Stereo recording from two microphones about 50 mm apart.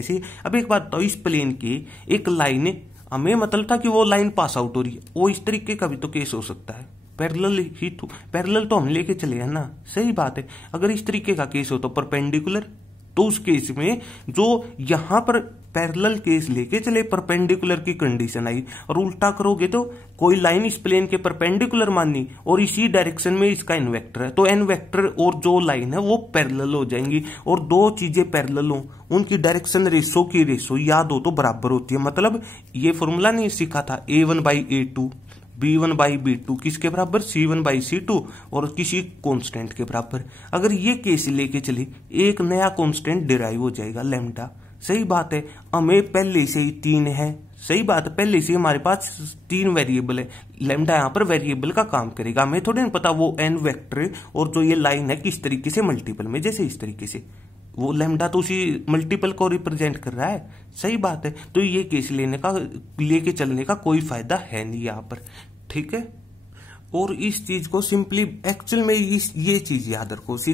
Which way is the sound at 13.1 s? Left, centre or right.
Centre.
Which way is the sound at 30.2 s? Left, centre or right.
Left.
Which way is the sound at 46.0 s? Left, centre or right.
Left.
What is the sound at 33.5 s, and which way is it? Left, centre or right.
Speech, centre.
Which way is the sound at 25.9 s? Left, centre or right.
Centre.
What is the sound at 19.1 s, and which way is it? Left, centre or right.
Speech, left.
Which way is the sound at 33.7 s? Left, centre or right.
Left.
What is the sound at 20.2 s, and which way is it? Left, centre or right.
Speech, left.